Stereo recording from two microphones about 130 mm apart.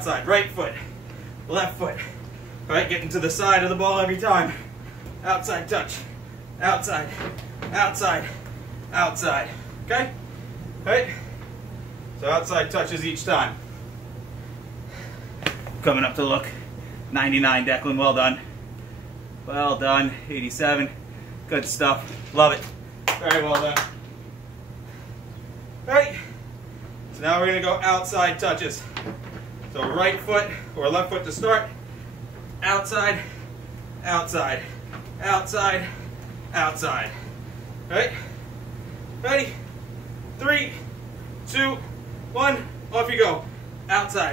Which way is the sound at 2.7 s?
Centre (ahead or behind).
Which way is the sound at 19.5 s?
20° left (ahead or behind).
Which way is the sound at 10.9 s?
10° right (ahead or behind).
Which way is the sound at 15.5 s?
10° right (ahead or behind).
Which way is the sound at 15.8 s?
15° left (ahead or behind).